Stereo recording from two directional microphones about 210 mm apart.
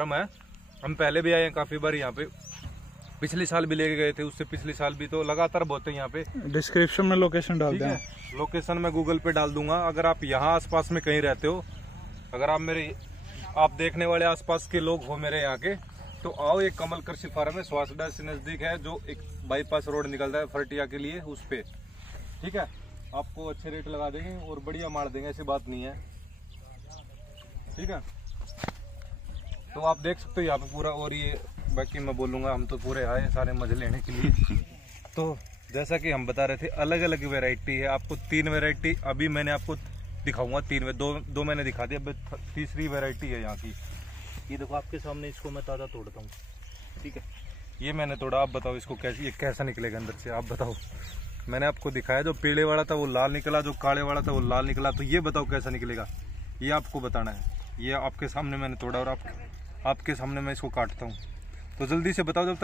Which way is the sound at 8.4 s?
10° right (ahead or behind).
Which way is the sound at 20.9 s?
Centre (ahead or behind).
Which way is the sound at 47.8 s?
5° right (ahead or behind).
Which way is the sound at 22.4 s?
10° right (ahead or behind).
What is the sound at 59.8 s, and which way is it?
Speech, 10° left (ahead or behind).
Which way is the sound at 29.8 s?
5° right (ahead or behind).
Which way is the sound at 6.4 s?
15° left (ahead or behind).